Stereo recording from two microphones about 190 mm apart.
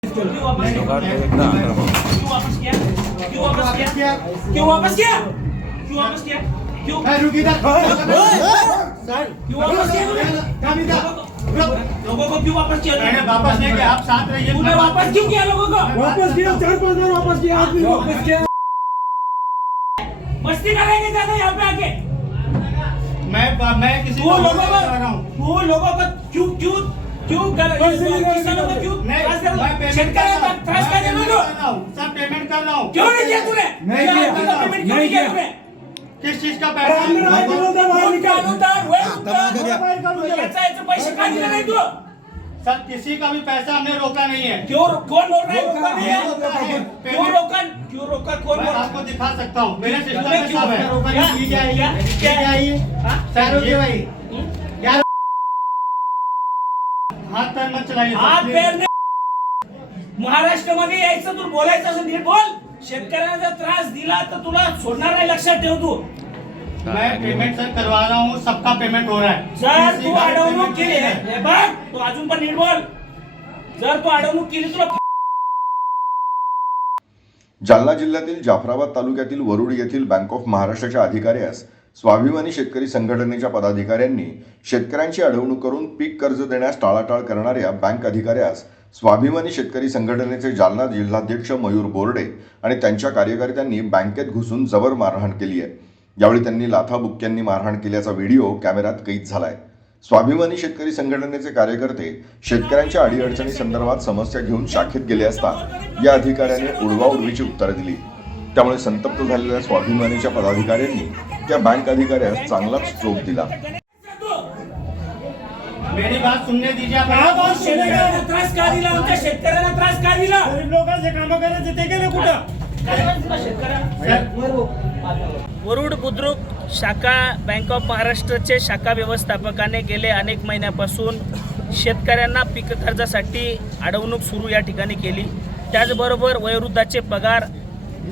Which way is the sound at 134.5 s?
5° right (ahead or behind).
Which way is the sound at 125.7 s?
5° right (ahead or behind).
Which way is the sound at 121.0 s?
55° right (ahead or behind).